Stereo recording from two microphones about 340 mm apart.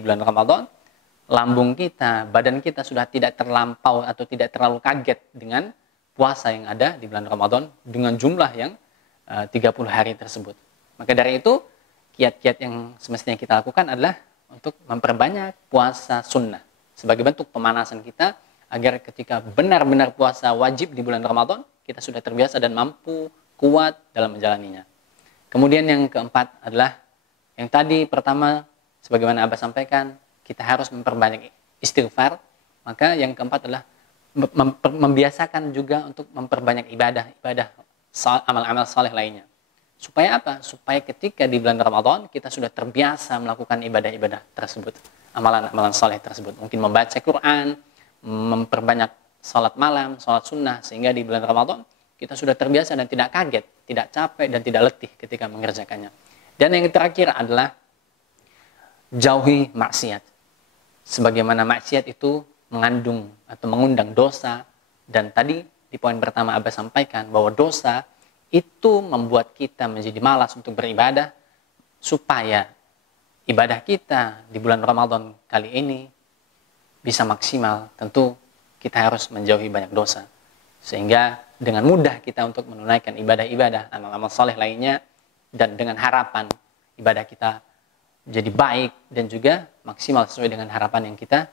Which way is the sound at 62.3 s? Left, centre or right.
Centre.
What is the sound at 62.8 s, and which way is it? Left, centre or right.
Speech, centre.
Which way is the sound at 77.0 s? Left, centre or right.
Centre.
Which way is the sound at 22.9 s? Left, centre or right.
Centre.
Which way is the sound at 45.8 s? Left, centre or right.
Centre.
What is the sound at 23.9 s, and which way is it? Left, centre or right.
Speech, centre.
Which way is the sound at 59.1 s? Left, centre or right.
Centre.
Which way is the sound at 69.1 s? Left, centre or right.
Centre.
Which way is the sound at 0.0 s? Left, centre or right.
Centre.